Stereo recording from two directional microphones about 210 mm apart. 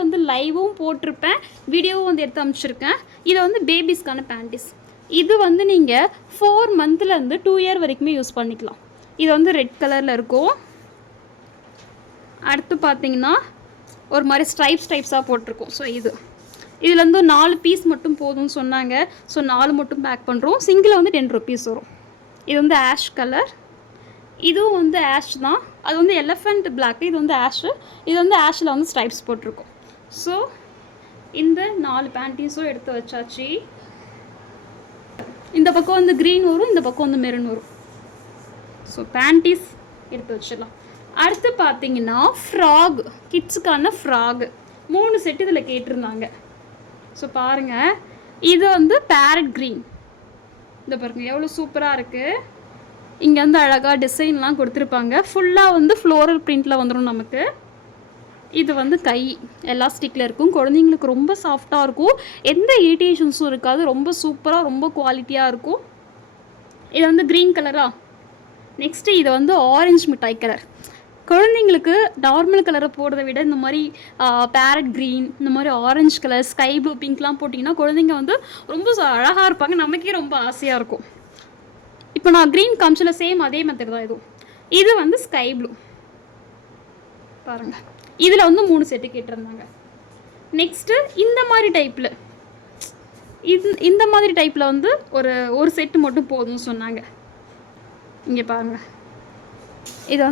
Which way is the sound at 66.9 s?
50° left (ahead or behind).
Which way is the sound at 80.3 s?
50° left (ahead or behind).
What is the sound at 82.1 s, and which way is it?
A woman's voice, 45° left (ahead or behind).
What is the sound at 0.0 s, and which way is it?
A woman's voice, 25° left (ahead or behind).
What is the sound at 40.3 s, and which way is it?
A woman's voice, 55° left (ahead or behind).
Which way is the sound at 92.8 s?
55° left (ahead or behind).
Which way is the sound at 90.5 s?
55° left (ahead or behind).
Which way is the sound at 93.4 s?
50° left (ahead or behind).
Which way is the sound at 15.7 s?
50° left (ahead or behind).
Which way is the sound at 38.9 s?
55° left (ahead or behind).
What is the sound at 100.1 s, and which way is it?
Speech, 40° left (ahead or behind).